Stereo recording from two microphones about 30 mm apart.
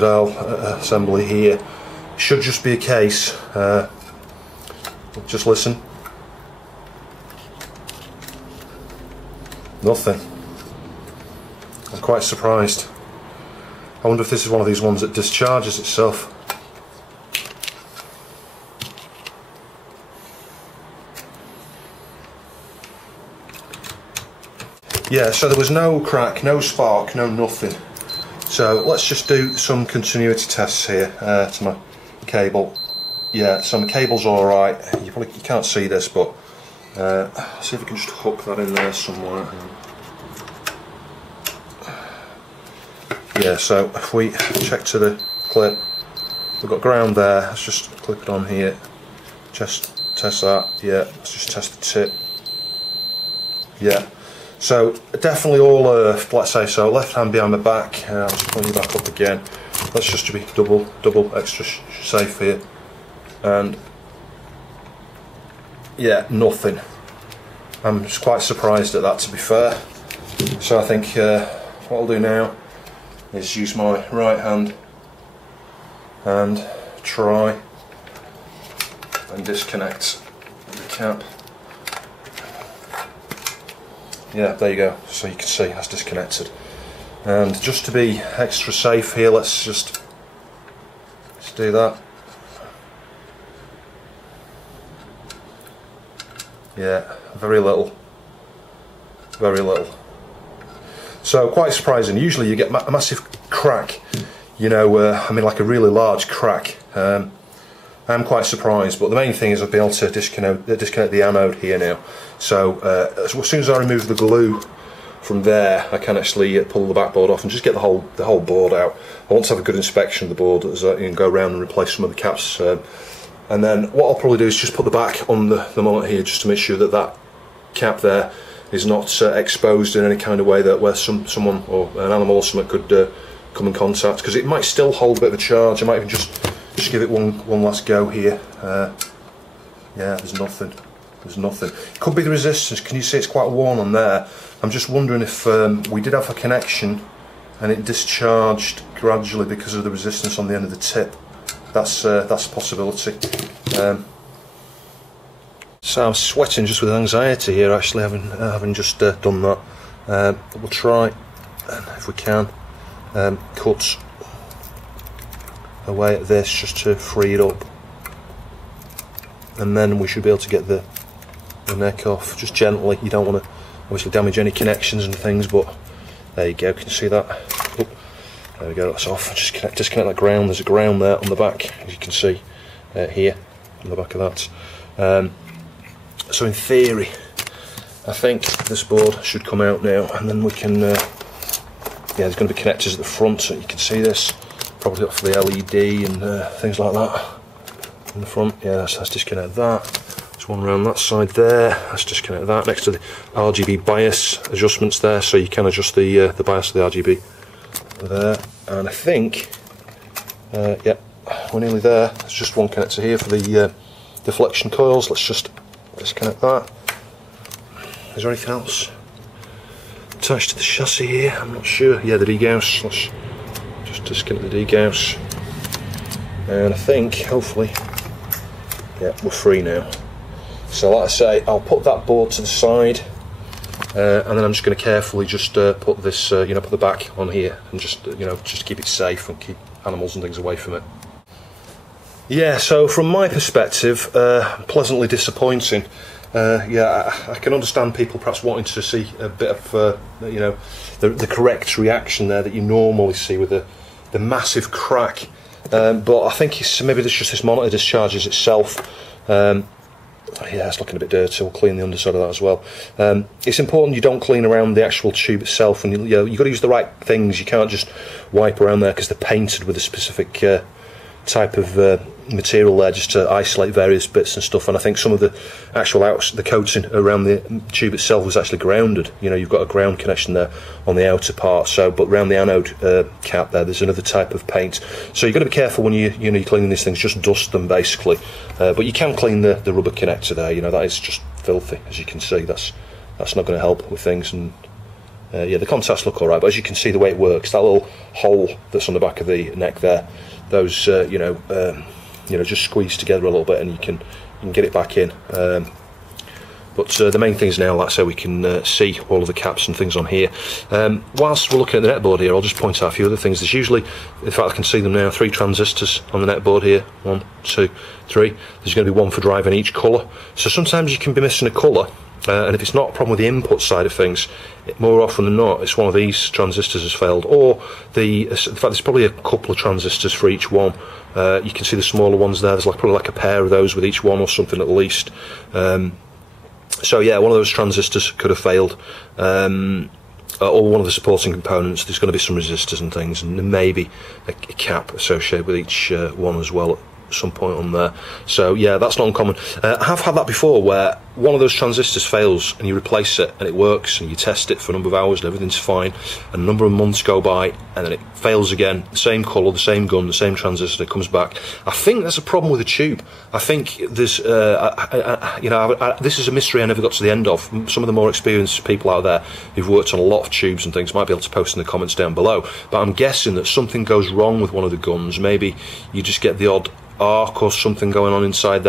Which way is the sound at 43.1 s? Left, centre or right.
Centre.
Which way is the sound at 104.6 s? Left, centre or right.
Centre.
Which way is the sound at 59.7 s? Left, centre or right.
Centre.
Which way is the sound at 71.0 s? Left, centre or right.
Centre.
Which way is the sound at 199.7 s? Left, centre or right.
Centre.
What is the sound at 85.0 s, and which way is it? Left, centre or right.
Speech, centre.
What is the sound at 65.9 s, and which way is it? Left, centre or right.
Speech, centre.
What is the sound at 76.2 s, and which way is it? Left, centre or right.
Speech, centre.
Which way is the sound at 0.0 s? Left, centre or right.
Centre.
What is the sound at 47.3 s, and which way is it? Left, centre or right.
Speech, centre.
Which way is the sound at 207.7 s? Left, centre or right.
Centre.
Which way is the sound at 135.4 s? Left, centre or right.
Centre.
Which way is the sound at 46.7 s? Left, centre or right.
Centre.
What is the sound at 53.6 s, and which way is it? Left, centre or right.
Camera, centre.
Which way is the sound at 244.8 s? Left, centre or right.
Centre.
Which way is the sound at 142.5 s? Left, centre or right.
Centre.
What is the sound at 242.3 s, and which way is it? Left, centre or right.
Speech, centre.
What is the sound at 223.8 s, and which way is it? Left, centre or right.
Vehicle, centre.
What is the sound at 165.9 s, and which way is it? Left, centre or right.
Speech, centre.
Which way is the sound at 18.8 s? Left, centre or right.
Centre.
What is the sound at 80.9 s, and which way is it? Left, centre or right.
Speech, centre.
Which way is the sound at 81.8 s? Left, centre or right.
Centre.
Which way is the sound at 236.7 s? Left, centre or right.
Centre.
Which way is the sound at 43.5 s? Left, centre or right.
Centre.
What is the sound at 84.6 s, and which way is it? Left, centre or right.
Speech, centre.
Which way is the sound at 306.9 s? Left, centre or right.
Centre.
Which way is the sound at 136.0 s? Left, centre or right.
Centre.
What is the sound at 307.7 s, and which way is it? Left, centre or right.
Speech, centre.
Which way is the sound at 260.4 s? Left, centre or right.
Centre.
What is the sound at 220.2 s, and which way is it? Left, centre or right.
Speech, centre.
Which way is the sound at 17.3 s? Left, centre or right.
Centre.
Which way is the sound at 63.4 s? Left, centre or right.
Centre.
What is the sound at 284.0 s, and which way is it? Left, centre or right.
Speech, centre.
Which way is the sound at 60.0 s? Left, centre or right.
Centre.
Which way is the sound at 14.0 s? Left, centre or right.
Centre.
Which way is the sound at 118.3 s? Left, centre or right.
Centre.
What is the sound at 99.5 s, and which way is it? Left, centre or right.
Speech, centre.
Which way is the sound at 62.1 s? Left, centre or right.
Centre.